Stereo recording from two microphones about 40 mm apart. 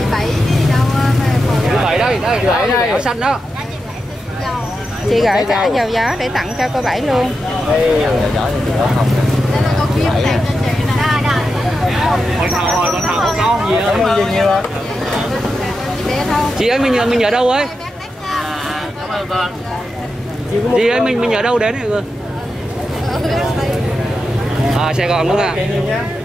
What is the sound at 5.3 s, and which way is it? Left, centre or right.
Speech, centre.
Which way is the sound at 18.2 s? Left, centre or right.
Centre.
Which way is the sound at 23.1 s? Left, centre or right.
Centre.